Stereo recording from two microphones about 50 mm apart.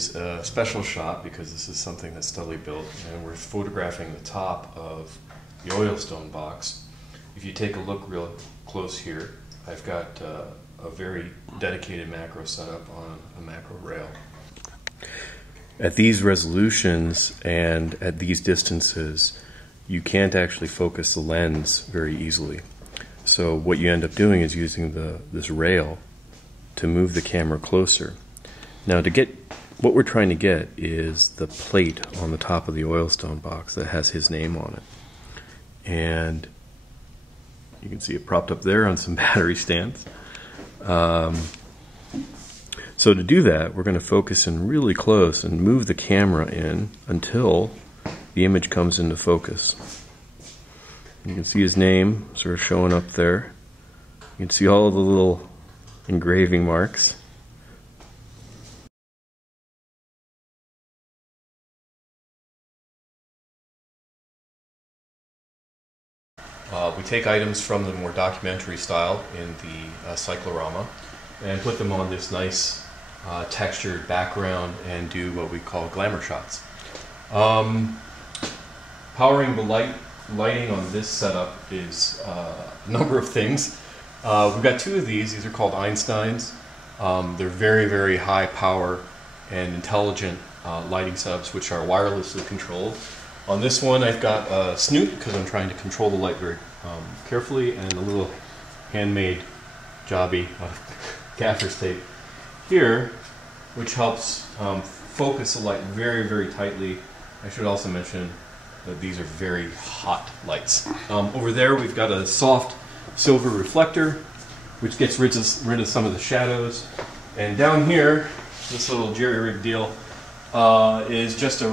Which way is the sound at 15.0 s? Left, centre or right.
Left.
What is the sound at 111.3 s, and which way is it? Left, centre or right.
Speech, centre.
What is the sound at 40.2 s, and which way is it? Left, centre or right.
Whispering, left.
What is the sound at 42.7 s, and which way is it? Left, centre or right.
Speech, left.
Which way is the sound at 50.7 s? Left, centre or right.
Left.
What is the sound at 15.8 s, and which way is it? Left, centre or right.
Speech, left.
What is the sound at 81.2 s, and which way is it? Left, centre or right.
Speech, centre.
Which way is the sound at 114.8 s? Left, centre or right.
Right.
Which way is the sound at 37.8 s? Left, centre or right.
Left.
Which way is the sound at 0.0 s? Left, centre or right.
Centre.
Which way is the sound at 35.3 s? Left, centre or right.
Left.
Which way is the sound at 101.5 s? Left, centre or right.
Centre.